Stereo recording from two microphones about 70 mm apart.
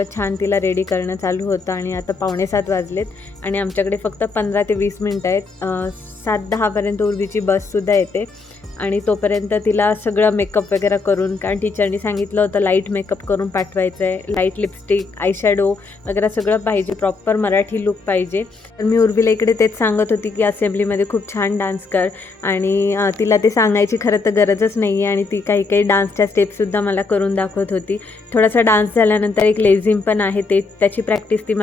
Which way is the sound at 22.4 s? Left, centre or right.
Left.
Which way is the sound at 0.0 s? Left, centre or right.
Left.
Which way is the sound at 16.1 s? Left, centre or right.
Left.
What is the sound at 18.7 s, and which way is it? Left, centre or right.
A woman's voice, left.